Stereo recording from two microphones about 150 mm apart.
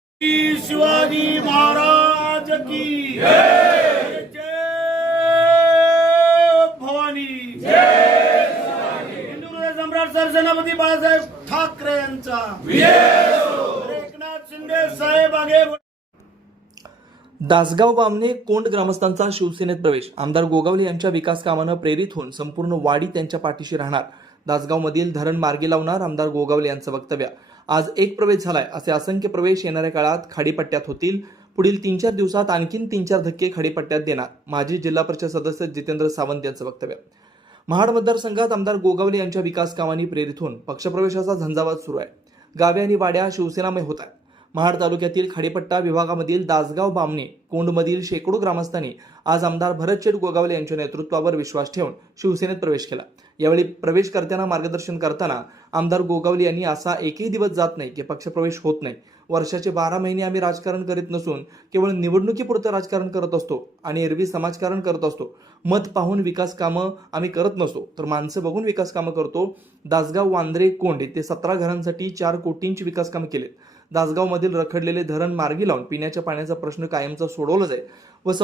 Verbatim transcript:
शिवाजी महाराज की जय, भवानी हिंदू सम्राट सरसेनापती बाळासाहेब ठाकरे यांचा एकनाथ शिंदे साहेब आगे. दासगाव बामणे कोंड ग्रामस्थांचा शिवसेनेत प्रवेश. आमदार गोगावले यांच्या विकास कामानं प्रेरित होऊन संपूर्ण वाडी त्यांच्या पाठीशी राहणार. दासगावमधील धरण मार्गी लावणार आमदार गोगावले यांचं वक्तव्य. आज एक प्रवेश झालाय, असे असंख्य प्रवेश येणाऱ्या काळात खाडीपट्ट्यात होतील. पुढील तीन चार दिवसात आणखीन तीन चार धक्के खाडीपट्ट्यात देणार. माजी जिल्हा परिषद सदस्य जितेंद्र सावंत यांचं वक्तव्य. महाड मतदारसंघात आमदार गोगावले यांच्या विकास कामांनी प्रेरित होऊन पक्षप्रवेशाचा झंझावात सुरू आहे. गावे आणि वाड्या शिवसेनामय होत आहे. महाड तालुक्यातील खाडीपट्टा विभागामधील दासगाव बामणे कोंडमधील शेकडो ग्रामस्थांनी आज आमदार भरतशेठ गोगावले यांच्या नेतृत्वावर विश्वास ठेवून शिवसेनेत प्रवेश केला. यावेळी प्रवेश करताना मार्गदर्शन करताना आमदार गोगावले यांनी असा एकही दिवस जात नाही की पक्षप्रवेश होत नाही. वर्षाचे बारा महिने आम्ही राजकारण करीत नसून केवळ निवडणुकीपुरतं राजकारण करत असतो आणि एरवी समाजकारण करत असतो. मत पाहून विकास कामं आम्ही करत नसतो, तर माणसं बघून विकास कामं करतो. दासगाव वांद्रे कोंड येथे सतरा घरांसाठी चार कोटींची विकास कामं केलीत. दासगाव मधील रखडलेले धरण मार्गी लावून पिण्याच्या पाण्याचा प्रश्न कायमचा सोडवला जाईल व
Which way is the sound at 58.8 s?
25° right (ahead or behind).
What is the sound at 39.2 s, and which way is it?
Speech, 25° right (ahead or behind).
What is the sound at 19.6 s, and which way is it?
A man's voice, 35° right (ahead or behind).